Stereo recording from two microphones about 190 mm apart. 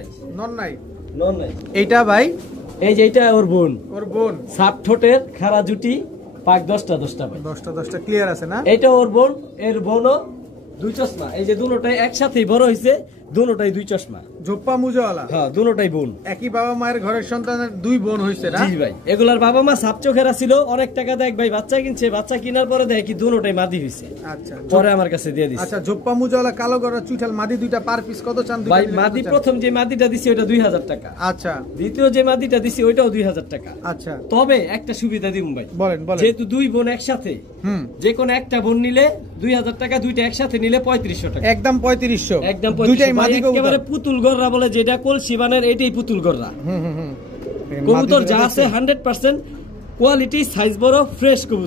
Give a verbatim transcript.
নন নাই নন নাই এইটা ভাই এই যে এটা ওর বোন ওর বোন সাত ঠোঁটের খাড়া জুটি পাক দশটা দশটা ভাই দশটা দশটা ক্লিয়ার আছে না এটা ওর বোন এর বোনও দুই চশমা এই যে দুটোটাই একসাথেই বড় হইছে দুটোটাই দুই চশমা জোপ্পা মুজাওয়ালা হ্যাঁ দুটোটাই বোন একই বাবা মায়ের ঘরের সন্তানের দুই বোন হইছে না জি ভাই এগুলার বাবা মা সাপ চোখেরা ছিল অনেক টাকা দেখ ভাই বাচ্চা কিনছে বাচ্চা কেনার পরে দেখ কি দুটোটাই মাদি হইছে আচ্ছা পরে আমার কাছে দিয়ে দিছে আচ্ছা জোপ্পা মুজাওয়ালা কালো গড়া চুইঠাল মাদি দুইটা পার পিস কত চান ভাই মাদি প্রথম যে মাদিটা দিছি ওটা দুই হাজার টাকা আচ্ছা দ্বিতীয় যে মাদিটা দিছি ওইটাও দুই হাজার টাকা আচ্ছা তবে একটা সুবিধা দিম ভাই বলেন বলেন যেহেতু দুই বোন একসাথে হুম যে কোন একটা বোন নিলে দুই হাজার টাকা দুইটা একসাথে নিলে পঁয়ত্রিশশো টাকা একদম পঁয়ত্রিশশো একদম দুইটাই মাদি একেবারে পুতুল গররা বলে যেটা কলসি বানের এটাই পুতুল গররা হুম হুম কবুতর যা আছে একশো পার্সেন্ট কোয়ালিটি সাইজ বড় ফ্রেশ কবুতর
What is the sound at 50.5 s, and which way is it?
A man's voice, 45° left (ahead or behind).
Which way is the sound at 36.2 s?
65° left (ahead or behind).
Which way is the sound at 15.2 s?
45° left (ahead or behind).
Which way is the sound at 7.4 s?
15° right (ahead or behind).